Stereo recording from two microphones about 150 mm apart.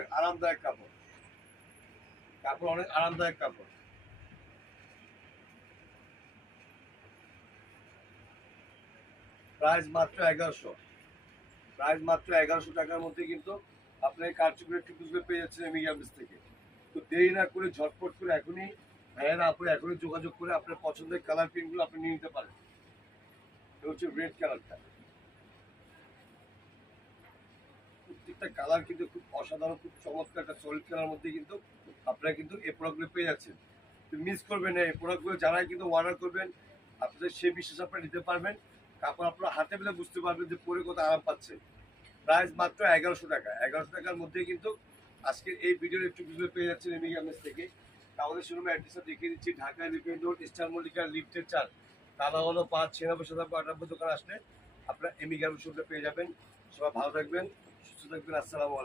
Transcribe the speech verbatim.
আরামদায়ক কাপড়, কাপড় অনেক আরামদায়ক কাপড়। প্রাইস মাত্র এগারোশো, প্রাইস মাত্র এগারোশো টাকার মধ্যে কিন্তু আপনি কারচুপির টুকুসগুলো পেয়ে যাচ্ছেন এমিগ্রামিস থেকে। তো দেরি না করে ঝটপট করে এখনই ভাইয়েরা আপনি এখনই যোগাযোগ করে আপনার পছন্দের কালার প্রিন্টগুলো আপনি নিয়ে নিতে পারেন। এটা হচ্ছে রেড কালারটা, প্রত্যেকটা কালার কিন্তু খুব অসাধারণ, খুব চমৎকার একটা সলিড কালার মধ্যে কিন্তু আপনারা কিন্তু এই প্রোডাক্টগুলো পেয়ে যাচ্ছেন। তো মিস করবেন না এই প্রোডাক্টগুলো, যারাই কিন্তু অর্ডার করবেন আপনাদের সেই বিশ্বাস আপনারা নিতে পারবেন। কাপড় আপনারা হাতে পেলে বুঝতে পারবেন যে পরে কত আরাম পাচ্ছে। প্রাইস মাত্র এগারোশো টাকা, এগারোশো টাকার মধ্যে কিন্তু আজকের এই ভিডিওর একটু ভিডিও পেয়ে যাচ্ছেন এমিগ্রামিস থেকে। আমাদের শোরুমে অ্যাড্রেসটা দেখিয়ে দিচ্ছি, ঢাকা এলিফ্যান্ট রোড, স্টার মল্লিকার লিফটের চার, তালা হলো পাঁচ, ছিয়ানব্বই শতাংশ আটানব্বই দোকান আসলে আপনারা এমিগ্রামিস শোরুমটা পেয়ে যাবেন। সবাই ভালো থাকবেন, সুস্থ থাকবেন, আসসালামু আলাইকুম।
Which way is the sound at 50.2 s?
10° left (ahead or behind).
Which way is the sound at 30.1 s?
5° left (ahead or behind).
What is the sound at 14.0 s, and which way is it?
Speech, 10° left (ahead or behind).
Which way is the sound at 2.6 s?
5° left (ahead or behind).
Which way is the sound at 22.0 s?
15° left (ahead or behind).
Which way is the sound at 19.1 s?
Centre (ahead or behind).